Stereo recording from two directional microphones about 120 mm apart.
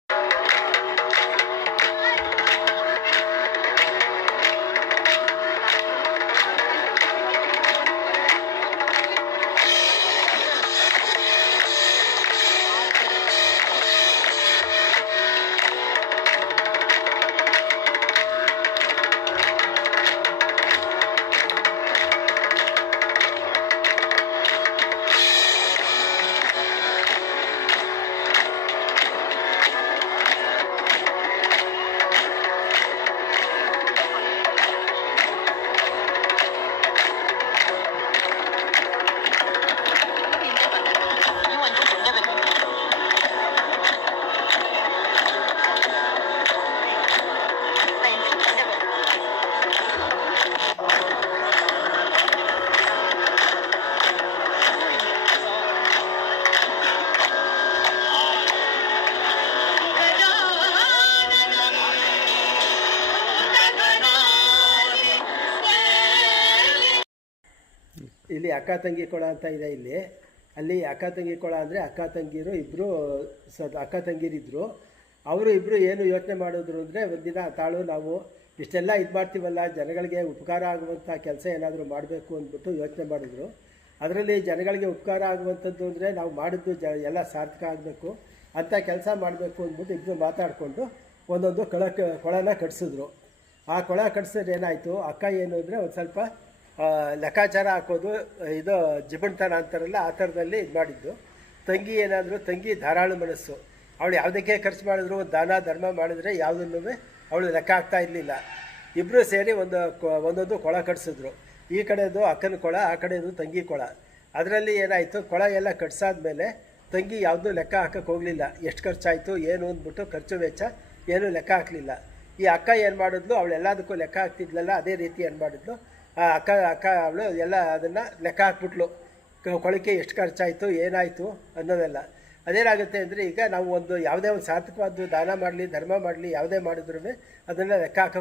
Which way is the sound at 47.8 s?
25° left (ahead or behind).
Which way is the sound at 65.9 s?
25° left (ahead or behind).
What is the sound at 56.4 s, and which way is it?
Music, 25° left (ahead or behind).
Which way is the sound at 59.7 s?
25° left (ahead or behind).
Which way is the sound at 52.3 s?
25° left (ahead or behind).